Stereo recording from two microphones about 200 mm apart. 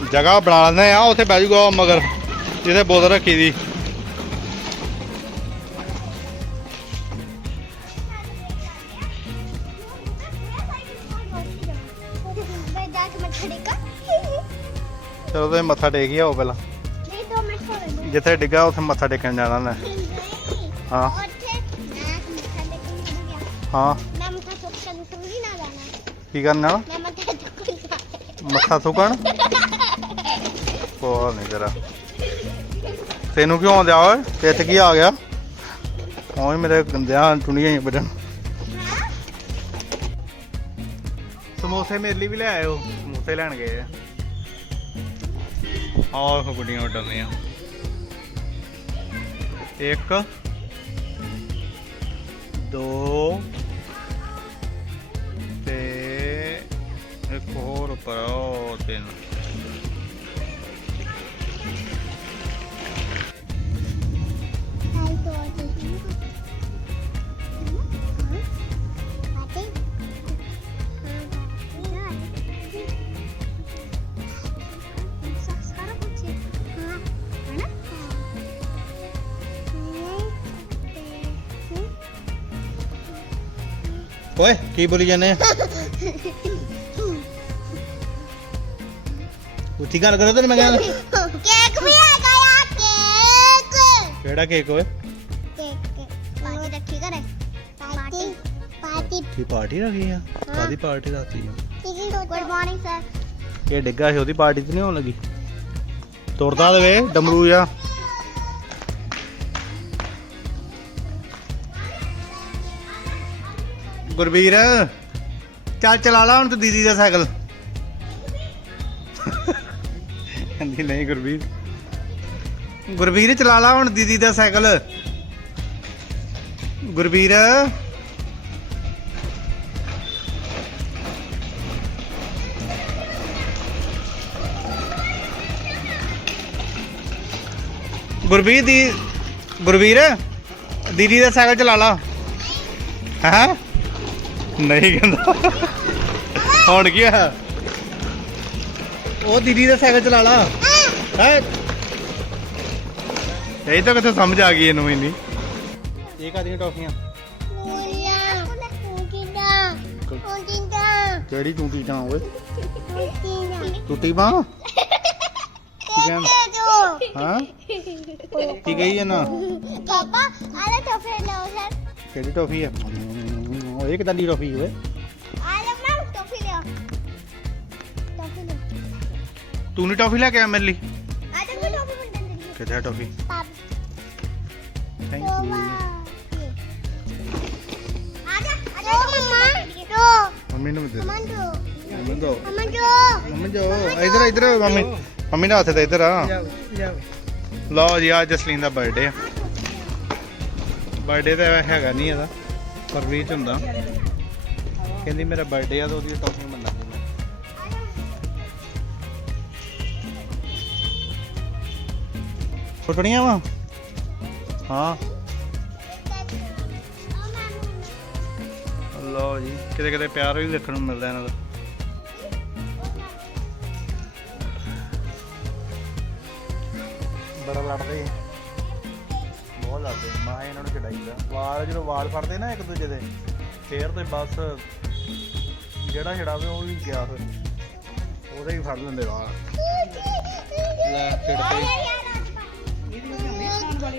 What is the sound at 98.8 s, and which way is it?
Music, 15° right (ahead or behind).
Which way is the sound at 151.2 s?
40° left (ahead or behind).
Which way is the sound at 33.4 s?
Centre (ahead or behind).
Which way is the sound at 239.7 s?
15° right (ahead or behind).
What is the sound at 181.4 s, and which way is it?
Music, 40° left (ahead or behind).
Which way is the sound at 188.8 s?
5° left (ahead or behind).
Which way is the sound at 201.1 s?
50° left (ahead or behind).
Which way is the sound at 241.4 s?
25° left (ahead or behind).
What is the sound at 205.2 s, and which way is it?
Speech, 60° left (ahead or behind).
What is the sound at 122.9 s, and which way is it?
A man's voice, 15° left (ahead or behind).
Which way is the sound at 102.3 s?
Centre (ahead or behind).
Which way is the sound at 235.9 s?
5° right (ahead or behind).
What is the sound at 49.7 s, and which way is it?
Speech, 10° left (ahead or behind).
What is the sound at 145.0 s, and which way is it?
Speech, centre (ahead or behind).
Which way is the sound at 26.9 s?
30° right (ahead or behind).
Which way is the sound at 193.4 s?
45° left (ahead or behind).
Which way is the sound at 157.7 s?
35° right (ahead or behind).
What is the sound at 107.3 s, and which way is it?
Speech, 15° left (ahead or behind).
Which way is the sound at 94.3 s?
60° right (ahead or behind).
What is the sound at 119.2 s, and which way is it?
Music, 15° left (ahead or behind).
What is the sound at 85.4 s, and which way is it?
Speech, 20° right (ahead or behind).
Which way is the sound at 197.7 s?
10° right (ahead or behind).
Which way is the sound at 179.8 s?
5° left (ahead or behind).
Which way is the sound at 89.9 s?
60° right (ahead or behind).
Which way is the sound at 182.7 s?
10° left (ahead or behind).